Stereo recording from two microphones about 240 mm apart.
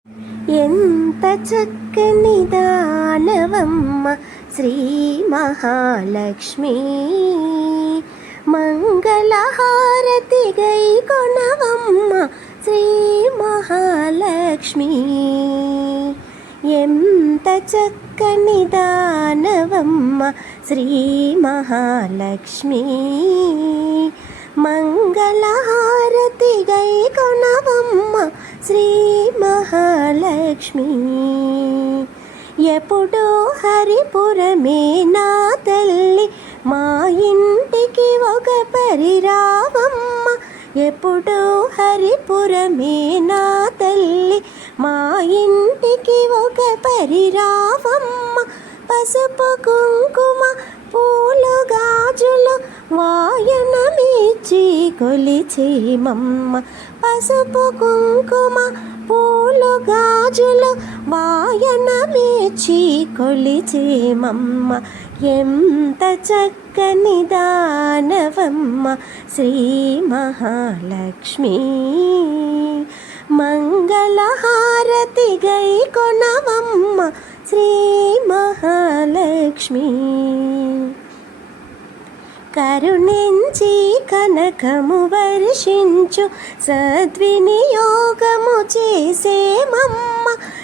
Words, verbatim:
ఎంత చక్కని దానవమ్మ శ్రీ మహాలక్ష్మి, మంగళహారతి గై కొనవమ్మ శ్రీ మహాలక్ష్మి. ఎంత చక్కని దానవమ్మ శ్రీ మహాలక్ష్మి, మంగళహారతి గై కొనవమ్మ శ్రీ మహాలక్ష్మి. ఎప్పుడో హరిపురమే నా తల్లి, మా ఇంటికి ఒక పరిరావమ్మ. ఎప్పుడో హరిపురమే నా తల్లి, మా ఇంటికి ఒక పరిరావమ్మ. పసుపు కుంకుమ పూలు గాజులు వాయనమిచ్చి కొలిచేమమ్మ. పసుపు కుంకుమ పూలు గాజులు వాయనమిచ్చి కొలిచేమమ్మ. ఎంత చక్కని దానవమ్మ శ్రీ మహాలక్ష్మి, మంగళహారతి గై కొనవమ్మ శ్రీ మహాలక్ష్మి. కరుణించి కనకము వర్షించు, సద్వినియోగము చేసేమమ్మ.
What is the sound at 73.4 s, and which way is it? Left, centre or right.
Music, centre.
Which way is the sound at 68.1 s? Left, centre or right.
Centre.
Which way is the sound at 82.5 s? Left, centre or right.
Centre.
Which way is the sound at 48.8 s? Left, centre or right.
Centre.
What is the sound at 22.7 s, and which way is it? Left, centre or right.
Music, centre.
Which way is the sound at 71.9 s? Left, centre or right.
Centre.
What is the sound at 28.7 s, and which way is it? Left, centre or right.
Music, centre.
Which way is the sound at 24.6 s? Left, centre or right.
Centre.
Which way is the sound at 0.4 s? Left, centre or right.
Centre.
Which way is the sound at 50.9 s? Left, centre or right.
Centre.